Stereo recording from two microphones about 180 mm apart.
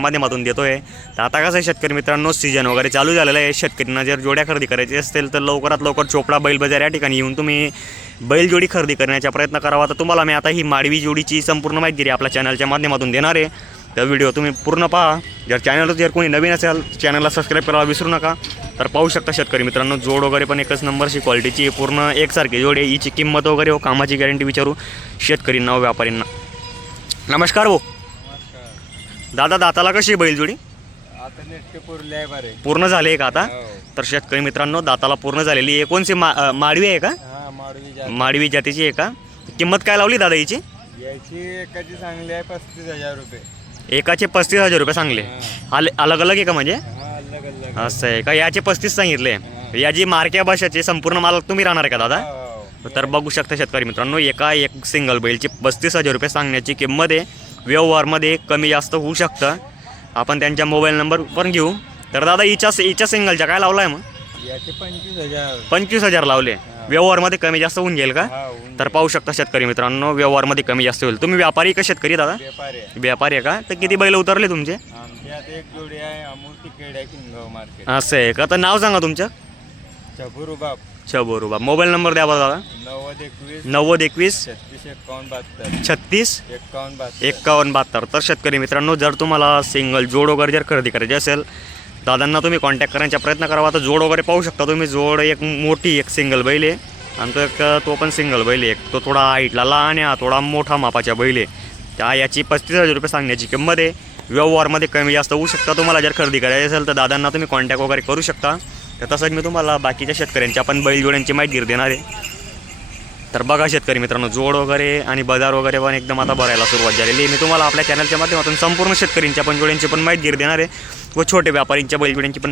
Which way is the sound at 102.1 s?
Centre (ahead or behind).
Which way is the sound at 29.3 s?
Centre (ahead or behind).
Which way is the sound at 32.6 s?
5° left (ahead or behind).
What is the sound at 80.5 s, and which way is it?
Speech, 10° left (ahead or behind).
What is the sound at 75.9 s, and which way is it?
Speech, 5° left (ahead or behind).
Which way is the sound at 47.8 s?
5° left (ahead or behind).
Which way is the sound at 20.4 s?
5° right (ahead or behind).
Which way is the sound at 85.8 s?
Centre (ahead or behind).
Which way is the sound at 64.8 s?
20° right (ahead or behind).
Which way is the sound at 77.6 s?
5° left (ahead or behind).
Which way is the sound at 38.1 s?
5° left (ahead or behind).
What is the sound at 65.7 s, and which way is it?
Speech, centre (ahead or behind).